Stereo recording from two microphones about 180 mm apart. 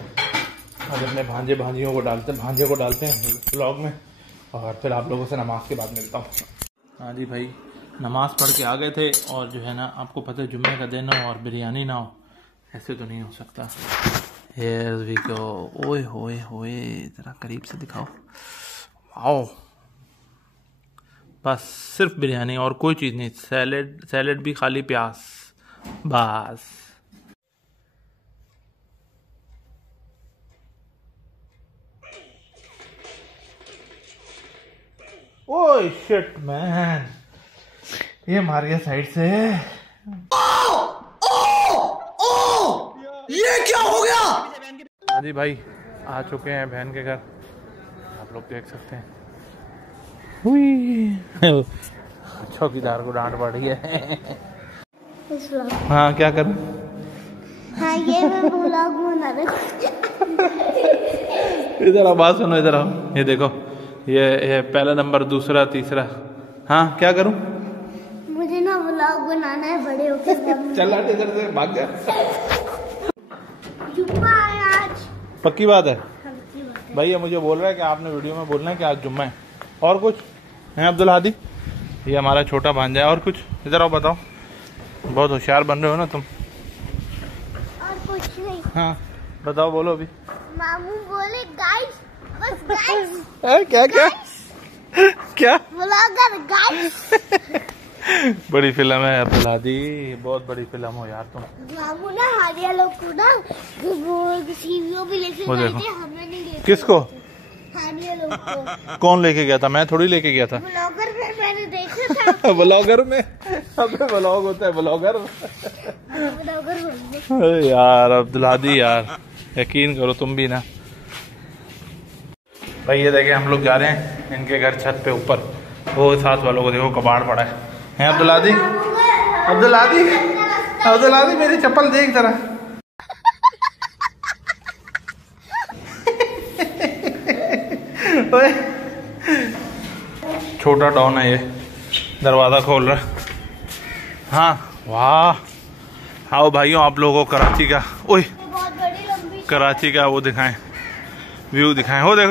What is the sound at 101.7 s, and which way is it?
A child's voice, 35° right (ahead or behind).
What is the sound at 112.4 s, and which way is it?
A man's voice, 55° right (ahead or behind).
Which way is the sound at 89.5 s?
10° right (ahead or behind).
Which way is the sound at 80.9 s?
30° right (ahead or behind).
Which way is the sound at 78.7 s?
10° right (ahead or behind).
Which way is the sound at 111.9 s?
25° right (ahead or behind).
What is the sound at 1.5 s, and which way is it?
Speech, 25° right (ahead or behind).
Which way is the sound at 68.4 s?
5° right (ahead or behind).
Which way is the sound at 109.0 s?
25° right (ahead or behind).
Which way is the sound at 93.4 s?
25° right (ahead or behind).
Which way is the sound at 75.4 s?
35° right (ahead or behind).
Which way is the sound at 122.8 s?
15° right (ahead or behind).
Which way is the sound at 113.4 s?
15° right (ahead or behind).